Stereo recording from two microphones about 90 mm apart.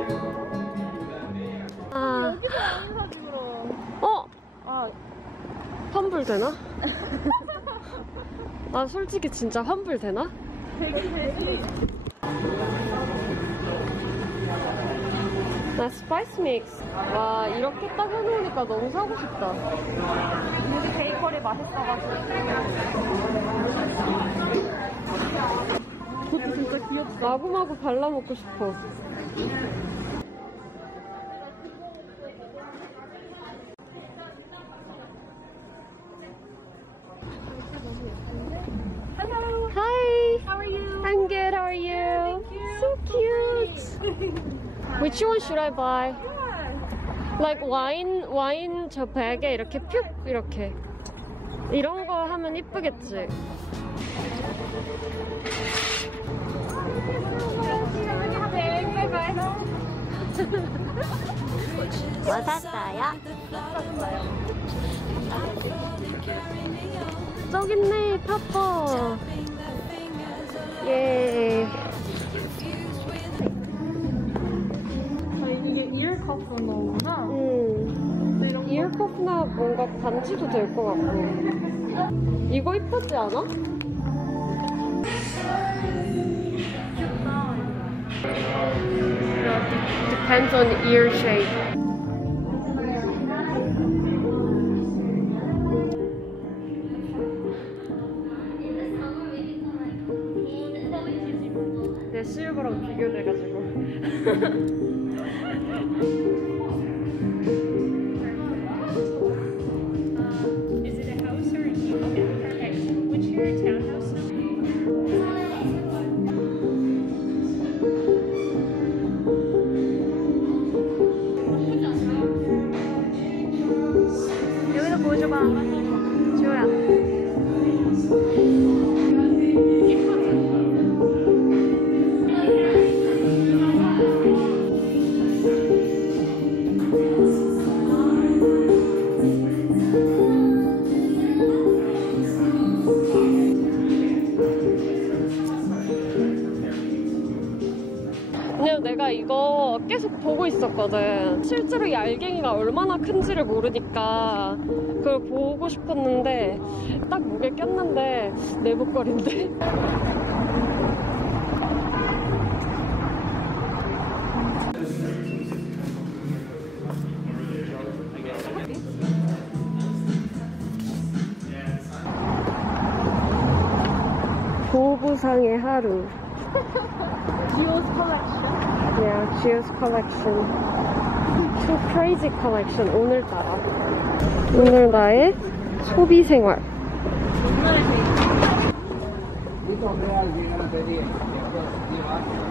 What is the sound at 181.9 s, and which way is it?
Speech, 25° left (ahead or behind).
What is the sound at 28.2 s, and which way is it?
Speech, 25° left (ahead or behind).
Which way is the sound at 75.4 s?
35° left (ahead or behind).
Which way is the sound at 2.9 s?
35° right (ahead or behind).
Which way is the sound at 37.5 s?
35° left (ahead or behind).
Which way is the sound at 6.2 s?
35° right (ahead or behind).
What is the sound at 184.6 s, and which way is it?
Speech, 20° left (ahead or behind).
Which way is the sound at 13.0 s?
25° left (ahead or behind).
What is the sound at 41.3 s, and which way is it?
Meow, 10° right (ahead or behind).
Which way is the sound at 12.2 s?
25° left (ahead or behind).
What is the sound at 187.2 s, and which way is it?
Vehicle, 25° right (ahead or behind).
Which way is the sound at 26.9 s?
30° right (ahead or behind).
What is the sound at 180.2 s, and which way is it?
Vehicle, 30° right (ahead or behind).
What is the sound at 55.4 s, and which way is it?
Music, 15° left (ahead or behind).